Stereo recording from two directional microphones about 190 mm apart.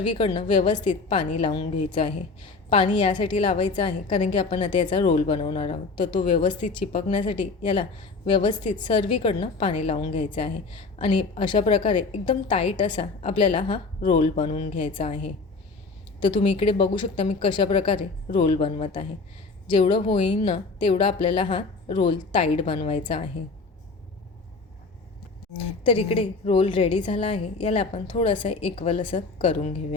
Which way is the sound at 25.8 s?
30° left (ahead or behind).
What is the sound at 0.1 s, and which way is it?
A woman's voice, 30° left (ahead or behind).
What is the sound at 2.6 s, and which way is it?
A woman's voice, 30° left (ahead or behind).